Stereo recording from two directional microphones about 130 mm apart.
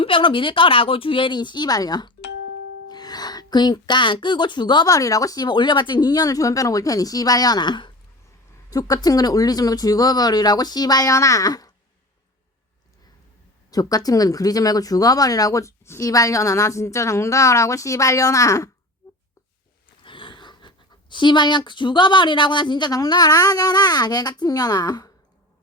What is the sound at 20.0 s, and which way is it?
Speech, 40° left (ahead or behind).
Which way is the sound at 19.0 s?
20° left (ahead or behind).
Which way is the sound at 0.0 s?
40° left (ahead or behind).